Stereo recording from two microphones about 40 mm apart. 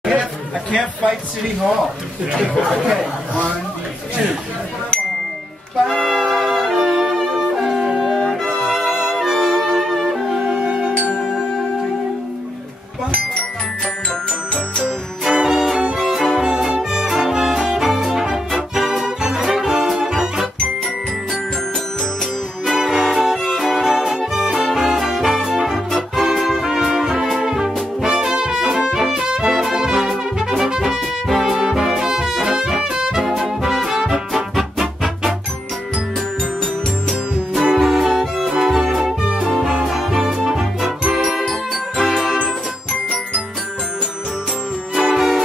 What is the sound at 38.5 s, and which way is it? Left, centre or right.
Music, centre.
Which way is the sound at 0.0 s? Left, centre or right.
Right.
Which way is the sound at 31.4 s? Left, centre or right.
Centre.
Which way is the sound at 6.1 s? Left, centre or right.
Centre.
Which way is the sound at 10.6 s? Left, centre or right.
Right.